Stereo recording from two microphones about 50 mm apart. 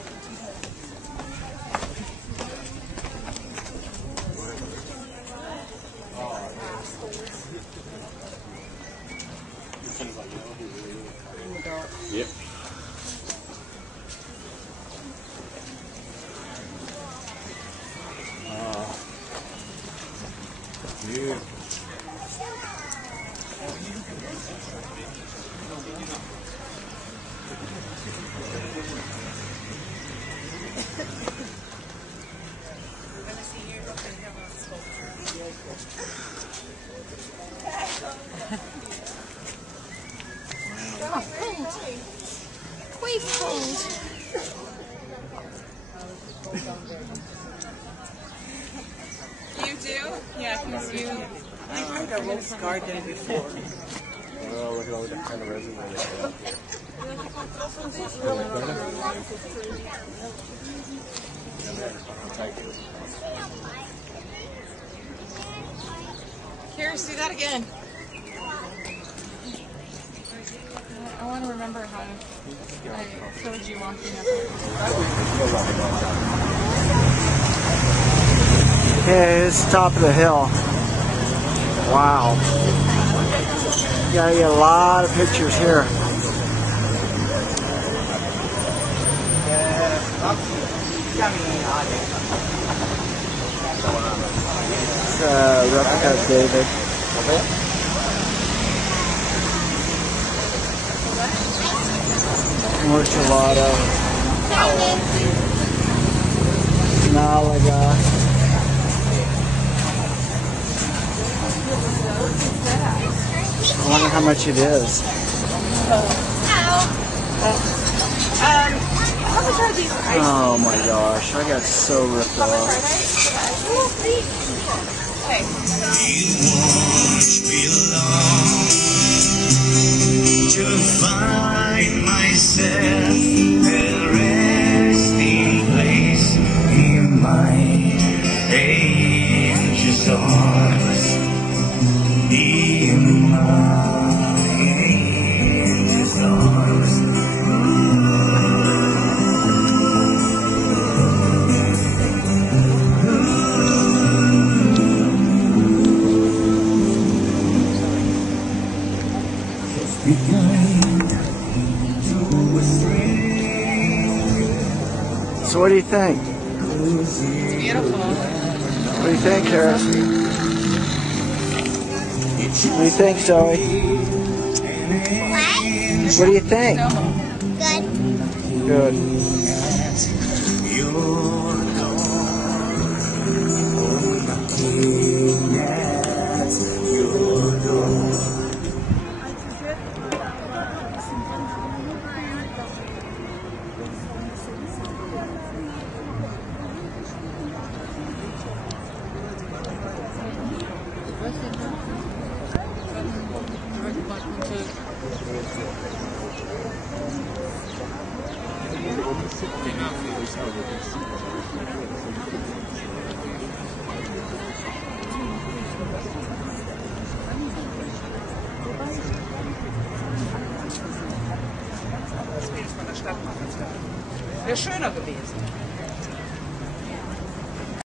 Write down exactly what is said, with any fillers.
Yep. Ah. Yeah. Oh, pulled. We've pulled. You do? Yeah, because you... I think I wrote garden before. Oh, look at all that kind of resume they have. Karis, do that again. I want to remember how I told you walking up here. Yeah, it's the top of the hill. Wow. You gotta get a lot of pictures here. It's a replica of David. More gelato. Malaga. I wonder how much it is. Oh my gosh, I got so ripped off. To find myself a resting place in my angel's arms, in my angel's arms. So what do you think? It's beautiful. What do you think, Karis? What do you think, Zoe? What? What do you think? Good. Good. Wäre schöner gewesen.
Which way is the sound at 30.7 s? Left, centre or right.
Left.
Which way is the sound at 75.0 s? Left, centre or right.
Left.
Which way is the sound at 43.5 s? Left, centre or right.
Centre.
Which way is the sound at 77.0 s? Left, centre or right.
Right.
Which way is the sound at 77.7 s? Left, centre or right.
Right.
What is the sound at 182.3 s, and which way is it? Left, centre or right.
Music, left.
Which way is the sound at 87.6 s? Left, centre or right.
Left.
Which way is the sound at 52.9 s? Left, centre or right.
Right.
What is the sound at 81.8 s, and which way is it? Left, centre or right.
Speech, centre.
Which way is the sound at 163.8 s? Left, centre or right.
Left.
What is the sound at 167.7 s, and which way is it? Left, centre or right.
Speech, centre.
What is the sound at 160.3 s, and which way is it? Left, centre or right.
Speech, centre.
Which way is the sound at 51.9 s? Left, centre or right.
Right.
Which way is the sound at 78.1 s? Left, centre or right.
Right.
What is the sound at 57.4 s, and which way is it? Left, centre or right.
Speech, left.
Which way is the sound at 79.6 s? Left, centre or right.
Centre.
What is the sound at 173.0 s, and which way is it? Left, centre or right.
Speech, centre.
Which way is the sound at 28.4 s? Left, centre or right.
Centre.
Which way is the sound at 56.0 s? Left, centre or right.
Left.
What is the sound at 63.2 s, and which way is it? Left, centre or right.
Speech, right.